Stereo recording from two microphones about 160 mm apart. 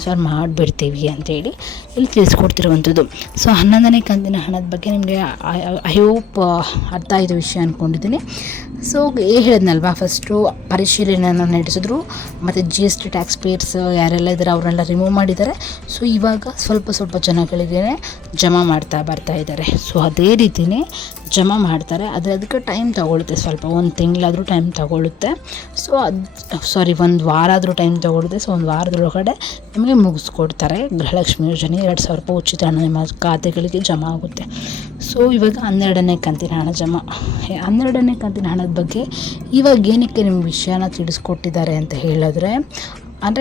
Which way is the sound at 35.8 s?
30° left (ahead or behind).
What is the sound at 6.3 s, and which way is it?
A woman's voice, 20° left (ahead or behind).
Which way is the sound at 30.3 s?
45° left (ahead or behind).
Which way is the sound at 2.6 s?
90° left.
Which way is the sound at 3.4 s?
70° left (ahead or behind).